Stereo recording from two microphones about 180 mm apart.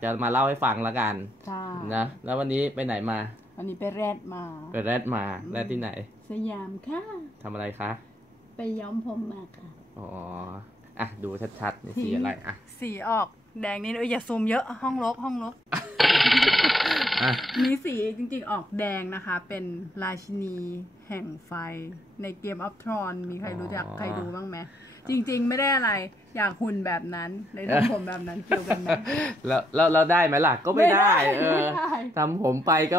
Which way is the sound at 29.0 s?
5° left (ahead or behind).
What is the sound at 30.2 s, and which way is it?
Speech, 15° right (ahead or behind).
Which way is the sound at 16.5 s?
Centre (ahead or behind).